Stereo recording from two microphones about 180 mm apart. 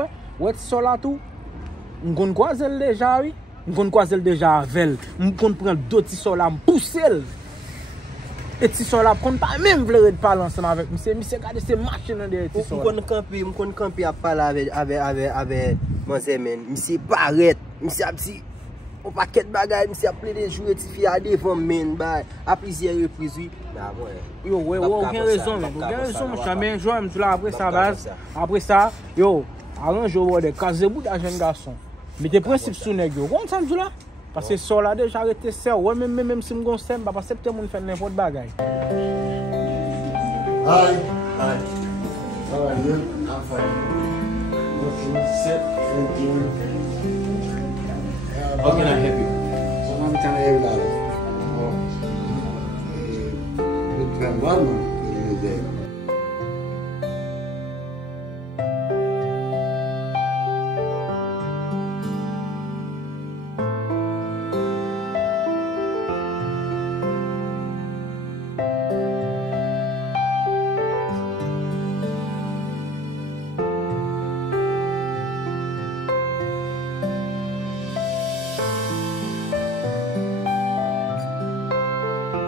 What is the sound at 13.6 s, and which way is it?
Speech, centre (ahead or behind).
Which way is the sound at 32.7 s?
Centre (ahead or behind).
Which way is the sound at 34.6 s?
25° right (ahead or behind).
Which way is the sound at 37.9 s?
5° right (ahead or behind).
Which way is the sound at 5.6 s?
Centre (ahead or behind).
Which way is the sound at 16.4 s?
20° right (ahead or behind).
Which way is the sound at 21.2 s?
20° right (ahead or behind).